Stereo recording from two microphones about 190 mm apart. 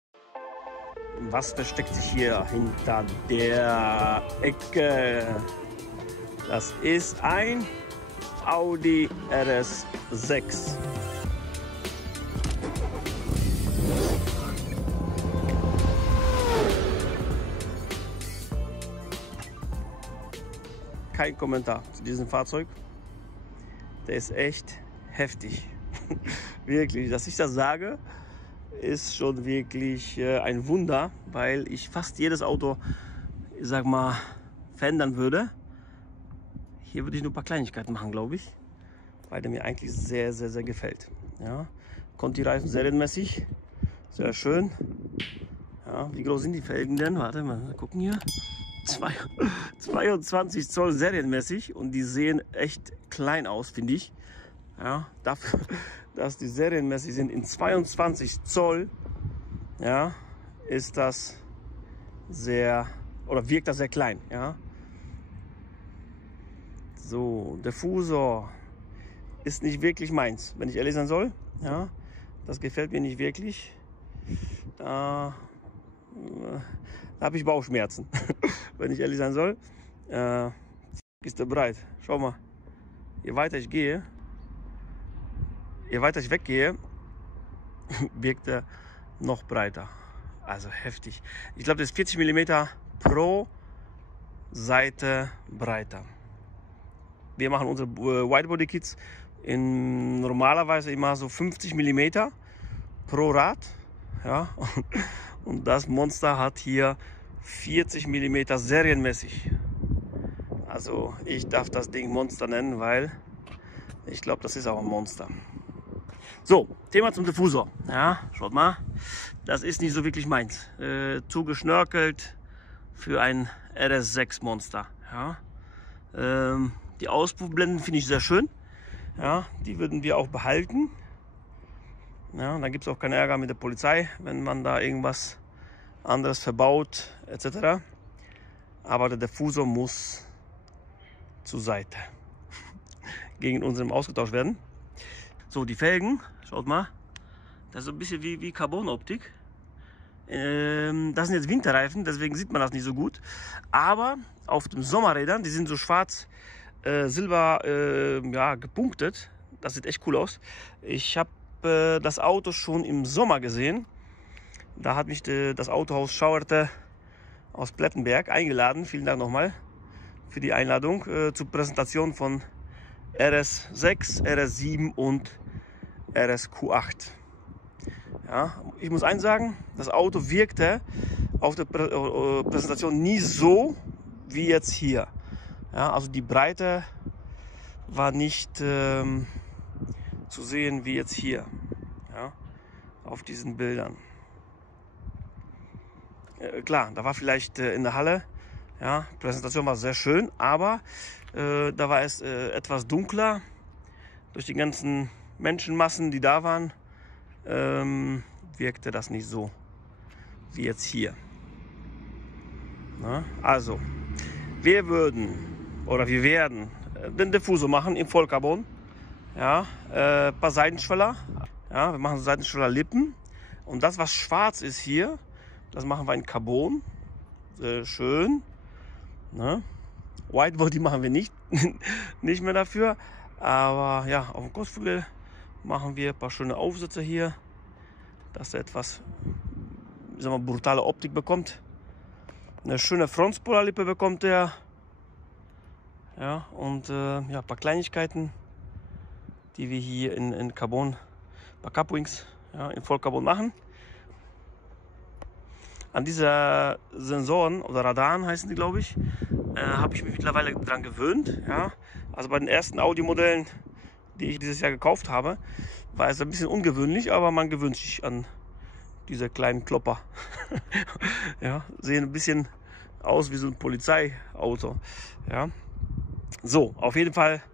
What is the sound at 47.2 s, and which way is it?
Speech, 10° left (ahead or behind).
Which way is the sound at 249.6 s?
10° left (ahead or behind).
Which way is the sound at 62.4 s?
15° left (ahead or behind).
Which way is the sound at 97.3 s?
10° left (ahead or behind).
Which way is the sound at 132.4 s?
15° left (ahead or behind).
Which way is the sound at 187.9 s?
15° left (ahead or behind).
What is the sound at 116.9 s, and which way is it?
Speech, 15° left (ahead or behind).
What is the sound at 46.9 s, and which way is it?
Speech, centre (ahead or behind).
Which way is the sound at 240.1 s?
15° left (ahead or behind).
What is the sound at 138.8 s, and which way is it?
Speech, 15° left (ahead or behind).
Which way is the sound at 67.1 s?
15° left (ahead or behind).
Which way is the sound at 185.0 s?
15° left (ahead or behind).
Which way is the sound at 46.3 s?
20° left (ahead or behind).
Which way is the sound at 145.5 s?
10° left (ahead or behind).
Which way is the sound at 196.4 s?
15° left (ahead or behind).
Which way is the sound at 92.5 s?
15° left (ahead or behind).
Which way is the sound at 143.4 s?
10° left (ahead or behind).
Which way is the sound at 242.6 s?
15° left (ahead or behind).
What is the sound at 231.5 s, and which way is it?
Speech, 5° left (ahead or behind).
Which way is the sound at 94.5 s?
15° left (ahead or behind).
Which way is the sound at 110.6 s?
20° left (ahead or behind).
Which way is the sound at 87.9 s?
20° left (ahead or behind).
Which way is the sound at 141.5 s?
15° left (ahead or behind).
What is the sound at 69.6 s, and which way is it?
Speech, 15° left (ahead or behind).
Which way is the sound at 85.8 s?
15° left (ahead or behind).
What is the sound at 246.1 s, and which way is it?
Speech, 5° left (ahead or behind).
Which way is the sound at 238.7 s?
15° left (ahead or behind).